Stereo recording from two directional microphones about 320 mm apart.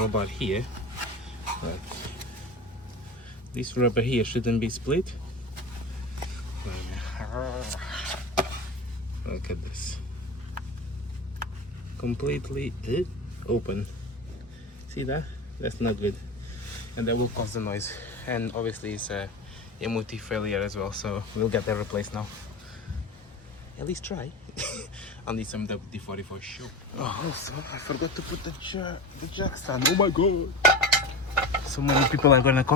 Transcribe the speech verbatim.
about here, but this rubber here shouldn't be split. Look at this, completely open. See that? That's not good, and that will cause the noise, and obviously it's a M O T failure as well, so we'll get that replaced now. At least try. I'll need some W D forty for sure. Oh, also I forgot to put the jack the jack stand. Oh my god, so many people are gonna come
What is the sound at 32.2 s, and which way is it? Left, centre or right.
Speech, centre.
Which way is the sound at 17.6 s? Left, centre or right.
Centre.